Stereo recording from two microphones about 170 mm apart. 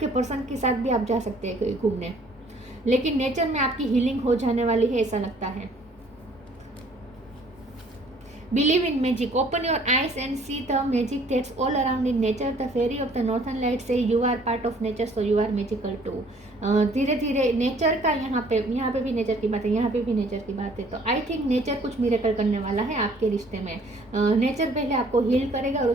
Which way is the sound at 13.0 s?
40° right (ahead or behind).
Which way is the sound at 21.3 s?
40° right (ahead or behind).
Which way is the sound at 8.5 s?
45° right (ahead or behind).